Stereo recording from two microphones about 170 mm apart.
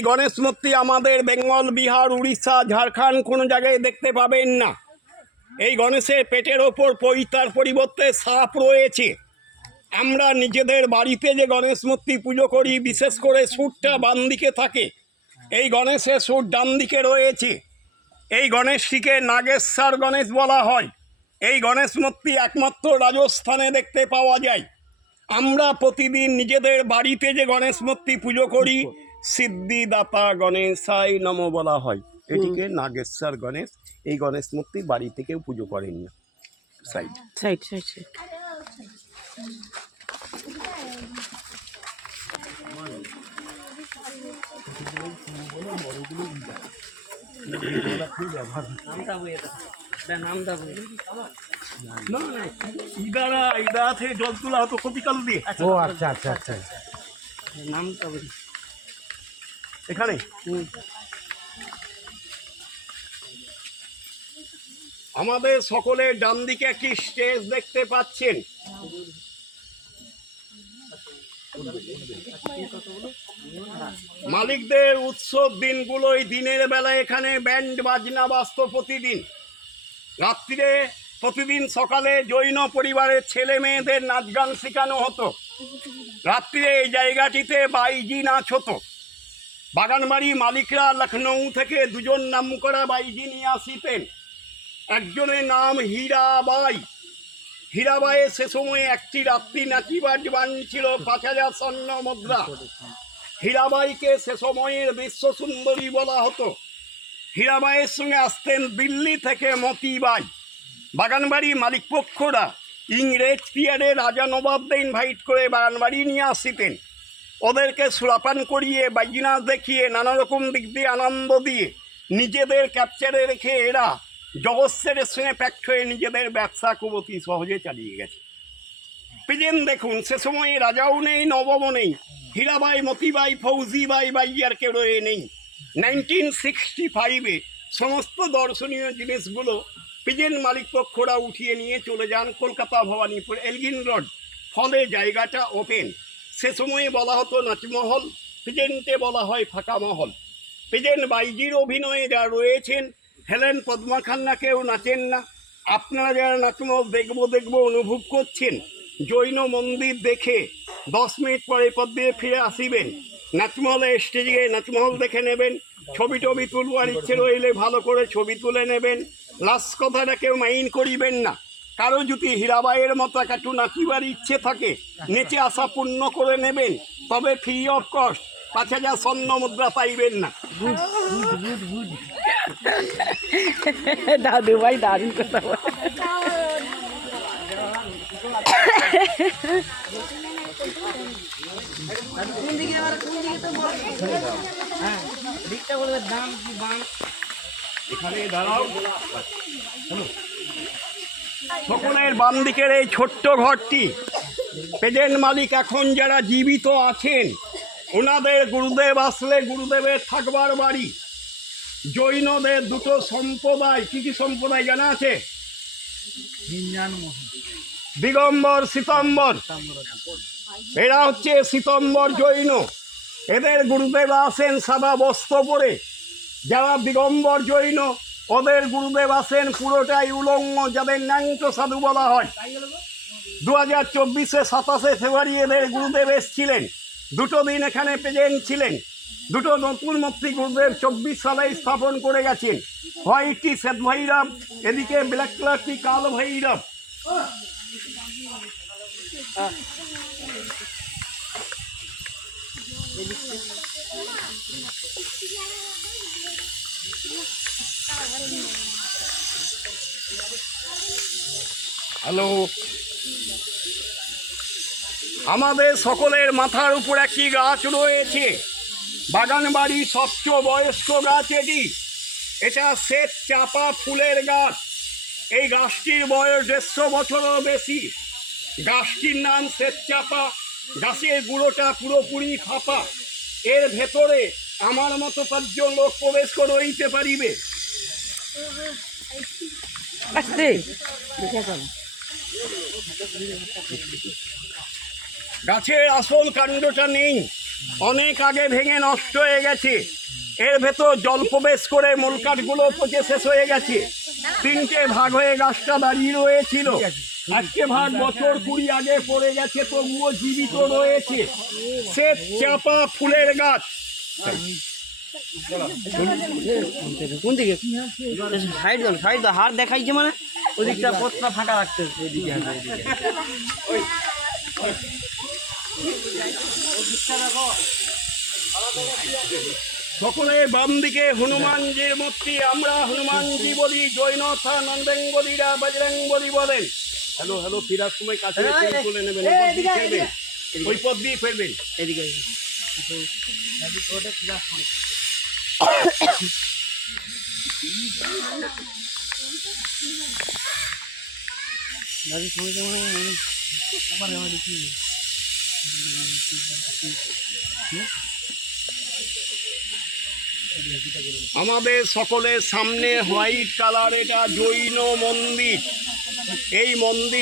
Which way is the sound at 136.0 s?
5° right (ahead or behind).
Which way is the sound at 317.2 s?
50° left (ahead or behind).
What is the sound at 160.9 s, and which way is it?
A man's voice, 50° left (ahead or behind).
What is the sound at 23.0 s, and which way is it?
A man's voice, 35° right (ahead or behind).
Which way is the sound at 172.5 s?
30° left (ahead or behind).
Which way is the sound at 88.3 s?
15° left (ahead or behind).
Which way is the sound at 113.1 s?
35° left (ahead or behind).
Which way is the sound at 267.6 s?
20° right (ahead or behind).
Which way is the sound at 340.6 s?
40° left (ahead or behind).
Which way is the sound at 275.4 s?
45° left (ahead or behind).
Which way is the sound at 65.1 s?
55° left (ahead or behind).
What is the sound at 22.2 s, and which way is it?
A man's voice, 25° right (ahead or behind).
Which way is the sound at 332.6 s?
40° left (ahead or behind).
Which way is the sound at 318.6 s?
65° left (ahead or behind).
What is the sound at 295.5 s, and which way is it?
A man's voice, 90° left.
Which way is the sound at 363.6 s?
20° right (ahead or behind).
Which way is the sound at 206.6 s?
70° right (ahead or behind).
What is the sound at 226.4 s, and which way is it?
A man's voice, 35° left (ahead or behind).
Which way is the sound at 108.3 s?
40° left (ahead or behind).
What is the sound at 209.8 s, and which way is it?
A man's voice, 35° left (ahead or behind).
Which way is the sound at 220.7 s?
45° right (ahead or behind).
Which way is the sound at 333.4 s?
20° left (ahead or behind).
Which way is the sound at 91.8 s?
65° left (ahead or behind).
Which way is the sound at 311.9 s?
35° left (ahead or behind).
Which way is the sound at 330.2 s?
85° left.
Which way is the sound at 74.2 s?
65° left (ahead or behind).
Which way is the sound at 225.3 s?
10° left (ahead or behind).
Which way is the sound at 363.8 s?
40° right (ahead or behind).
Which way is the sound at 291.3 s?
45° right (ahead or behind).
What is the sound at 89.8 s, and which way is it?
A man's voice, 40° left (ahead or behind).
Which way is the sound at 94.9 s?
90° left.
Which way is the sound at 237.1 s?
Centre (ahead or behind).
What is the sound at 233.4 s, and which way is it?
A man's voice, 25° left (ahead or behind).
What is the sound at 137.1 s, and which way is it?
Speech, 50° left (ahead or behind).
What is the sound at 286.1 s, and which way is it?
Speech, 50° left (ahead or behind).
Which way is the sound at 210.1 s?
45° left (ahead or behind).